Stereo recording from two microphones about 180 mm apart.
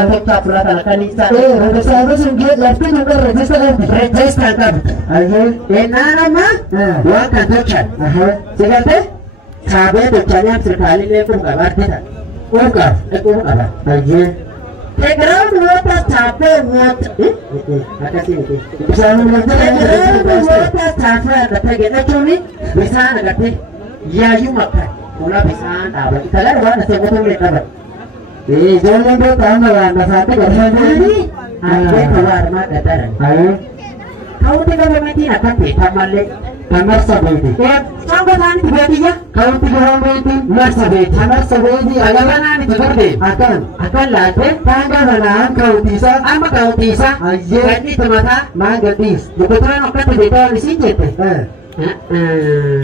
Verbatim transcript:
Tetap lah kanisa. Eh, register harus dia lagi nomor register register kan. Ayo, enana mah, wah kantor. Sekarang sahabat bertanya sekali ni pun kabar tidak. Ukar, aku kabar. Ayo. Tegram apa capek buat? Apa sih ini? Bisa tegram apa capek? Kata kita cumi bisa nak kata ya you makan. Pula bisa dah. Kita lah orang nasi betul mereka ber. Eh, jangan buat tamu lah. Nasi tu kerja ni. Ada keluar mak kata. Ayo. Kau tiga bermati nak kata tamalek. Tamar sabedi. Eh, siapa tanya tiga tiga? Kau tiga orang bermati. Tamar sabedi. Tamar sabedi. Agak mana ni tiga bermati? Akan. Akan lagi. Tangga mana? Kau tisa. Ama kau tisa. Aje. Ganti temata. Mang gadis. Betul-betul nak kata kita di sini. Eh.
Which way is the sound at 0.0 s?
50° right (ahead or behind).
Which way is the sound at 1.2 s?
40° right (ahead or behind).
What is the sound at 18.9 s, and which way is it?
A man's voice, 75° right (ahead or behind).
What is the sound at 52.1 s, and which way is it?
A man's voice, 60° right (ahead or behind).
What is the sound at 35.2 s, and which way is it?
A man's voice, 65° right (ahead or behind).